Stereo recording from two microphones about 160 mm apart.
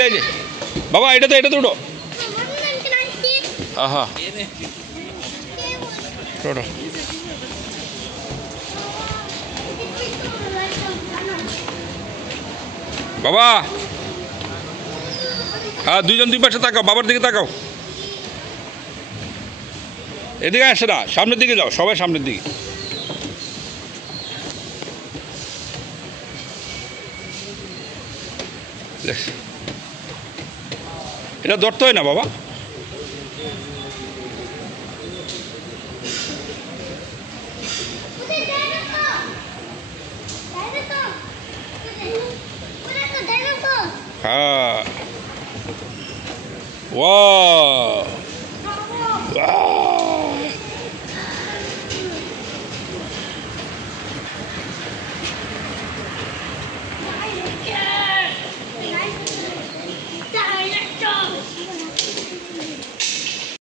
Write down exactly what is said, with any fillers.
बाबा এটা তো এটা তো উঠো আহা উঠো বাবা হ্যাঁ দুইজন দুই পাশে তাকাও বাবার দিকে তাকাও এদিকে আসে না সামনের দিকে যাও সবাই সামনের দিকে এটা ধরতে হয় না বাবা হ্যাঁ ওয়াও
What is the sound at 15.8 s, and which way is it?
A man's voice, 5° left (ahead or behind).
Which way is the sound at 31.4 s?
10° left (ahead or behind).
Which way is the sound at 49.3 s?
25° right (ahead or behind).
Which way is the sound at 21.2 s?
10° left (ahead or behind).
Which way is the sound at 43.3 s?
50° left (ahead or behind).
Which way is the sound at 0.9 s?
5° right (ahead or behind).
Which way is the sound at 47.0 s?
20° right (ahead or behind).